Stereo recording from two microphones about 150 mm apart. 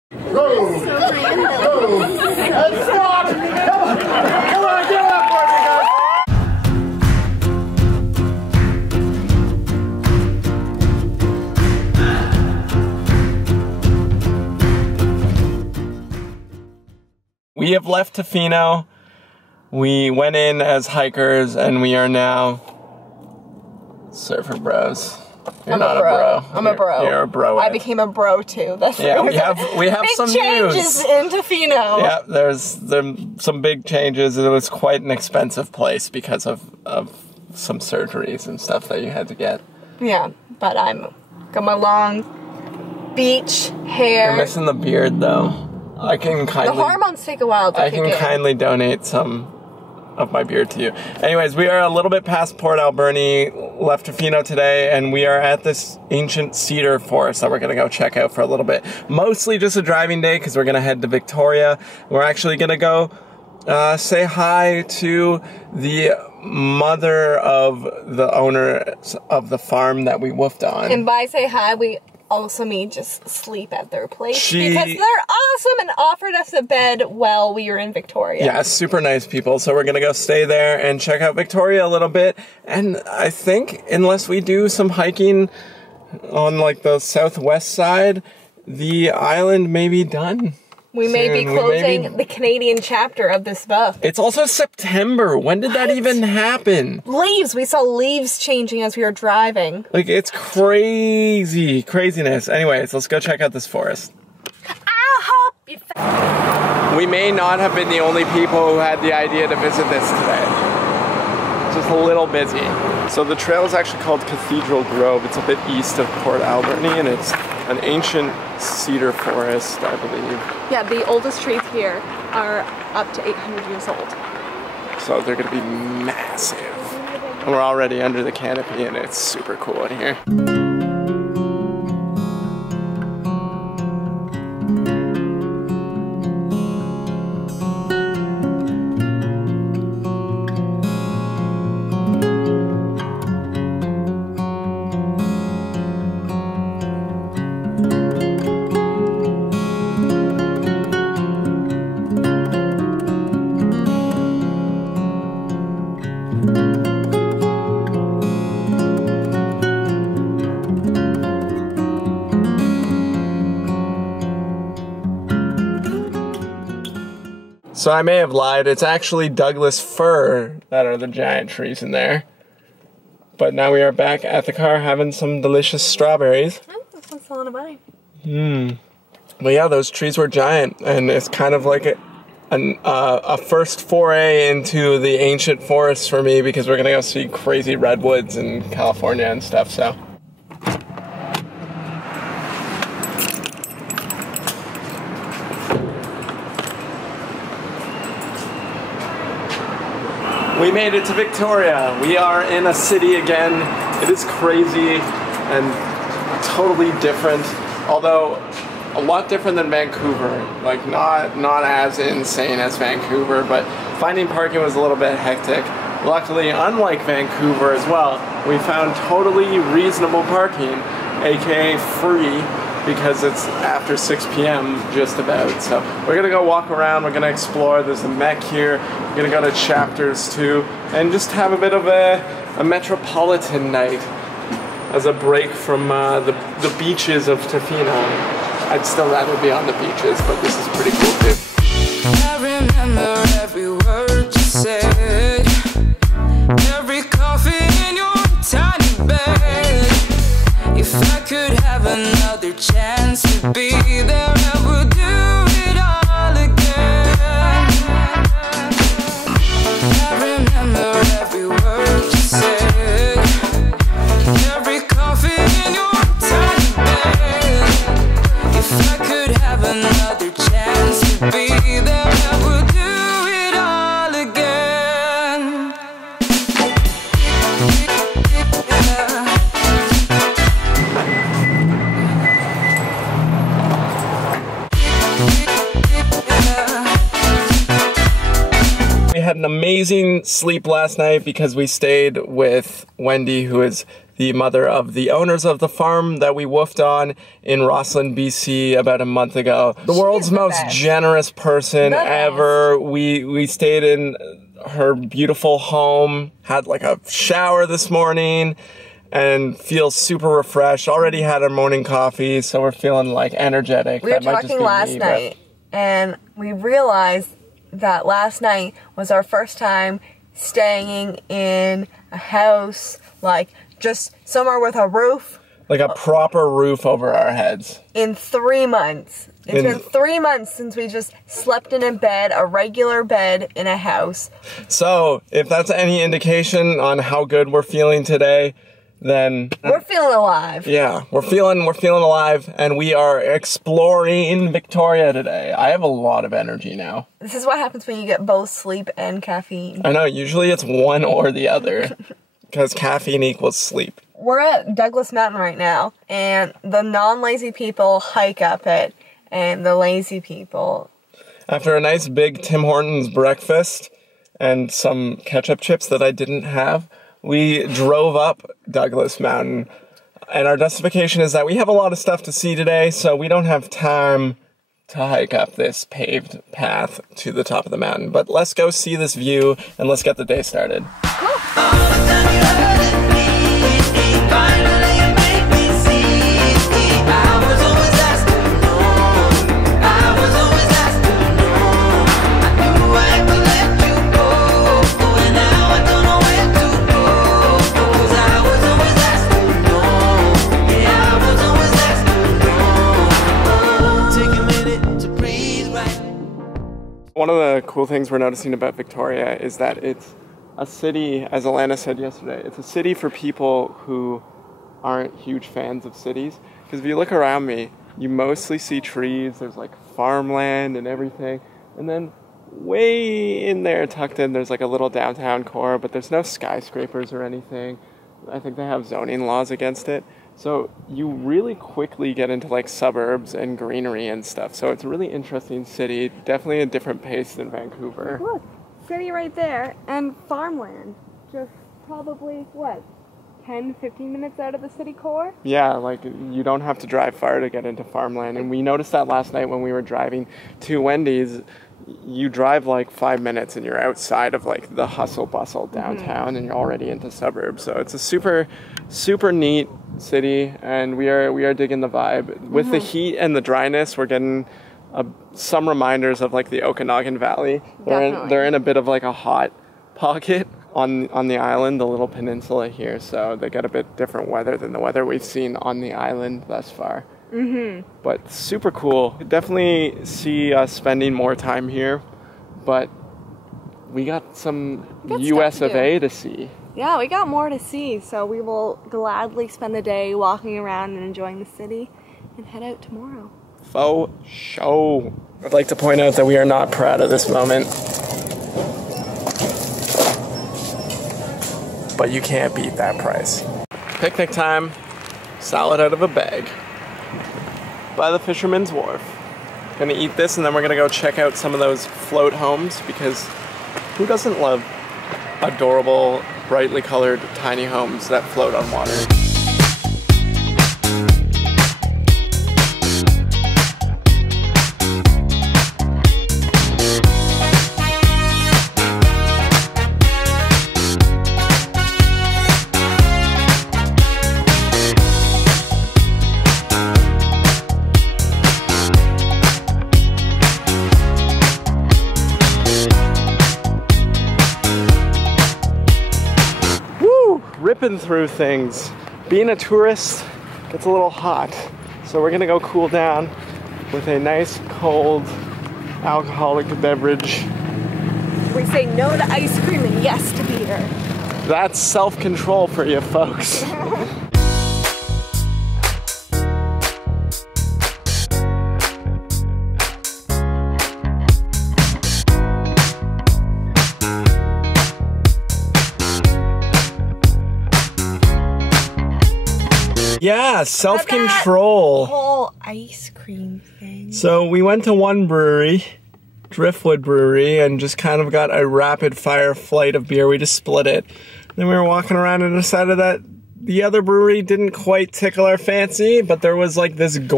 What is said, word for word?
Go! So Go! And stop! Come on! Come on, get up for me, guys! We have left Tofino. We went in as hikers and we are now surfer bros. You're I'm not a bro. a bro. I'm you're, a bro. You're a bro. I became a bro too. That's yeah. We have we have big some changes news. in Tofino. Yeah, there's there's some big changes. It was quite an expensive place because of of some surgeries and stuff that you had to get. Yeah, but I'm got my long beach hair. You're missing the beard though. I can kindly. The hormones take a while to I kick can in. kindly donate some of my beard to you. Anyways, we are a little bit past Port Alberni, left Tofino today, and we are at this ancient cedar forest that we're gonna go check out for a little bit. Mostly just a driving day because we're gonna head to Victoria. We're actually gonna go uh, say hi to the mother of the owner of the farm that we woofed on. And by say hi, we also mean just sleep at their place she, because they're awesome and offered us a bed while we were in Victoria. Yeah, super nice people. So we're gonna go stay there and check out Victoria a little bit. And I think unless we do some hiking on like the southwest side, the island may be done. We soon. may be closing may be... the Canadian chapter of this book. It's also September. When did what? that even happen? Leaves. We saw leaves changing as we were driving. Like, it's crazy. Craziness. Anyways, let's go check out this forest. I hope you We may not have been the only people who had the idea to visit this today. Just a little busy. So the trail is actually called Cathedral Grove. It's a bit east of Port Alberni, and it's an ancient cedar forest, I believe. Yeah, the oldest trees here are up to eight hundred years old. So they're gonna be massive. And we're already under the canopy and it's super cool in here. So I may have lied, it's actually Douglas fir that are the giant trees in there. But now we are back at the car having some delicious strawberries. Oh, this one's still in a bite. Mmm. But yeah, those trees were giant, and it's kind of like a, an, uh, a first foray into the ancient forest for me, because we're gonna go see crazy redwoods in California and stuff, so. We made it to Victoria. We are in a city again. It is crazy and totally different, although a lot different than Vancouver. Like not not as insane as Vancouver, but finding parking was a little bit hectic. Luckily, unlike Vancouver as well, we found totally reasonable parking, aka free, because it's after six P M just about. So we're gonna go walk around, we're gonna explore. There's a Met here, we're gonna go to Chapters too, and just have a bit of a, a metropolitan night as a break from uh, the, the beaches of Tofino. I'd still rather be on the beaches, but this is pretty cool too. I remember every word you said, every coffee in your tiny bed. If I could have another chance to be there, I would do it all again. I remember every word you said, every coffee in your tiny bed. If I could have another chance to be there, I would do it all again. We had an amazing sleep last night because we stayed with Wendy, who is the mother of the owners of the farm that we woofed on in Rossland, B C about a month ago. The she world's the most best. generous person the ever. Best. We we stayed in her beautiful home, had like a shower this morning, and feel super refreshed. Already had our morning coffee, so we're feeling like energetic. We were that talking last me, night, but... and we realized that last night was our first time staying in a house, like, just somewhere with a roof. Like a proper roof over our heads. In three months. It's in been three months since we just slept in a bed, a regular bed in a house. So, if that's any indication on how good we're feeling today, then we're feeling alive. Yeah, we're feeling we're feeling alive, and we are exploring Victoria today. I have a lot of energy now. This is what happens when you get both sleep and caffeine. I know, usually it's one or the other, because caffeine equals sleep. We're at Douglas Mountain right now, and the non-lazy people hike up it, and the lazy people. After a nice big Tim Hortons breakfast and some ketchup chips that I didn't have, we drove up Douglas Mountain, and our justification is that we have a lot of stuff to see today, so we don't have time to hike up this paved path to the top of the mountain. But let's go see this view, and let's get the day started. Cool. One of the cool things we're noticing about Victoria is that it's a city, as Alana said yesterday, it's a city for people who aren't huge fans of cities. Because if you look around me, you mostly see trees, there's like farmland and everything. And then way in there, tucked in, there's like a little downtown core, but there's no skyscrapers or anything. I think they have zoning laws against it. So you really quickly get into like suburbs and greenery and stuff. So it's a really interesting city. Definitely a different pace than Vancouver. Look, city right there and farmland. Just probably, what, ten, fifteen minutes out of the city core? Yeah, like you don't have to drive far to get into farmland. And we noticed that last night when we were driving to Wendy's. You drive like five minutes and you're outside of like the hustle bustle downtown, mm-hmm. and you're already into suburbs. So it's a super, super neat city, and we are we are digging the vibe. With mm-hmm. the heat and the dryness, we're getting uh, some reminders of like the Okanagan Valley. They're in, they're in a bit of like a hot pocket on on the island, the little peninsula here. So they get a bit different weather than the weather we've seen on the island thus far. Mm-hmm. But super cool. Definitely see us spending more time here, but we got some got U S of A to see. Yeah, we got more to see, so we will gladly spend the day walking around and enjoying the city and head out tomorrow. Faux show. I'd like to point out that we are not proud of this moment. But you can't beat that price. Picnic time, salad out of a bag. By the Fisherman's Wharf. Gonna eat this and then we're gonna go check out some of those float homes, because who doesn't love adorable, brightly colored tiny homes that float on water? Ripping through things. Being a tourist gets a little hot, so we're gonna go cool down with a nice cold alcoholic beverage. We say no to ice cream and yes to beer. That's self-control for you folks. Yeah, self-control. Whole ice cream thing. So we went to one brewery, Driftwood Brewery, and just kind of got a rapid fire flight of beer. We just split it. Then we were walking around and decided that the other brewery didn't quite tickle our fancy, but there was like this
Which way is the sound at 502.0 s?
Centre (ahead or behind).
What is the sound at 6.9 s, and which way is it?
Music, centre (ahead or behind).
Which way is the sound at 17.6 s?
Centre (ahead or behind).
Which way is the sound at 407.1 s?
Centre (ahead or behind).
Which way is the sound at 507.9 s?
5° left (ahead or behind).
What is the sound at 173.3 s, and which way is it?
Speech, centre (ahead or behind).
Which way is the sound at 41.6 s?
Centre (ahead or behind).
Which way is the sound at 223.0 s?
Centre (ahead or behind).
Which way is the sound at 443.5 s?
5° left (ahead or behind).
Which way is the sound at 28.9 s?
Centre (ahead or behind).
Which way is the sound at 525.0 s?
Centre (ahead or behind).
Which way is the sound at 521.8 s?
Centre (ahead or behind).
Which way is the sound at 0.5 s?
15° left (ahead or behind).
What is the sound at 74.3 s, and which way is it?
Speech, centre (ahead or behind).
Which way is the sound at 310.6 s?
Centre (ahead or behind).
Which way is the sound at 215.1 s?
Centre (ahead or behind).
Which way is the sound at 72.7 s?
50° right (ahead or behind).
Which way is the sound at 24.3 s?
Centre (ahead or behind).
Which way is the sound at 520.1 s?
Centre (ahead or behind).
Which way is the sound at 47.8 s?
Centre (ahead or behind).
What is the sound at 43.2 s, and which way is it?
Speech, centre (ahead or behind).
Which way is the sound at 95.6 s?
Centre (ahead or behind).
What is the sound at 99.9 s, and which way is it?
Speech, 5° left (ahead or behind).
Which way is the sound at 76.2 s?
55° right (ahead or behind).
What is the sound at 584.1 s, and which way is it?
Speech, centre (ahead or behind).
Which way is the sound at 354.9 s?
Centre (ahead or behind).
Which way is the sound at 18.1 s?
Centre (ahead or behind).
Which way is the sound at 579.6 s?
Centre (ahead or behind).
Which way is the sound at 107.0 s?
5° left (ahead or behind).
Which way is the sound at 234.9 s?
Centre (ahead or behind).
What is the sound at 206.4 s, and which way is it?
Speech, centre (ahead or behind).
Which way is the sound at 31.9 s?
Centre (ahead or behind).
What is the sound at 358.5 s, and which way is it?
Speech, centre (ahead or behind).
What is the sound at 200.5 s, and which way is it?
Speech, centre (ahead or behind).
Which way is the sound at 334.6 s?
Centre (ahead or behind).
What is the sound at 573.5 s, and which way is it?
Music, centre (ahead or behind).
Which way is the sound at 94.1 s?
5° left (ahead or behind).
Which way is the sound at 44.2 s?
Centre (ahead or behind).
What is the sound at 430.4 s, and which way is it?
Speech, centre (ahead or behind).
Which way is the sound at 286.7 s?
Centre (ahead or behind).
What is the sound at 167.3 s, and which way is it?
Speech, centre (ahead or behind).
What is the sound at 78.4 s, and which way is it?
Speech, centre (ahead or behind).